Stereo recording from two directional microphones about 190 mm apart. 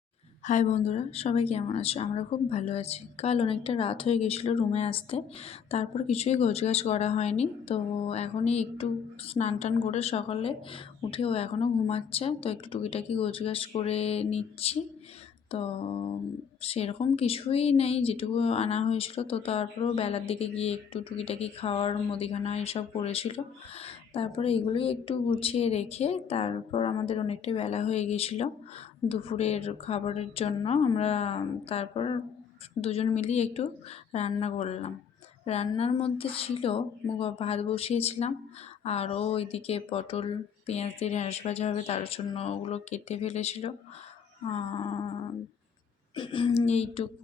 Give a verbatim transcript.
High বন্ধুরা, সবাই কেমন আছো? আমরা খুব ভালো আছি। কাল অনেকটা রাত হয়ে গেছিলো রুমে আসতে, তারপর কিছুই গোছগাছ করা হয়নি। তো এখনই একটু স্নান টান করে সকালে উঠে ও এখনও ঘুমাচ্ছে, তো একটু টুকিটাকি গোছগাছ করে নিচ্ছি। তো সেরকম কিছুই নেই, যেটুকু আনা হয়েছিল। তো তারপরেও বেলার দিকে গিয়ে একটু টুকিটাকি খাওয়ার মুদিখানা এসব করেছিল, তারপরে এগুলোই একটু গুছিয়ে রেখে তারপর আমাদের অনেকটা বেলা হয়ে গিয়েছিলো দুপুরের খাবারের জন্য। আমরা তারপর দুজন মিলিয়ে একটু রান্না করলাম। রান্নার মধ্যে ছিল ভাত বসিয়েছিলাম, আর ওইদিকে পটল পেঁয়াজ দিয়ে ঢ্যাঁড়স ভাজা হবে, তার জন্য ওগুলো কেটে ফেলেছিল। এইটুকু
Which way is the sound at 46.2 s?
25° left (ahead or behind).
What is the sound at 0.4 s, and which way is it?
Speech, 40° left (ahead or behind).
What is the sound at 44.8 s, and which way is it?
Speech, 30° left (ahead or behind).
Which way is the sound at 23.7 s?
30° left (ahead or behind).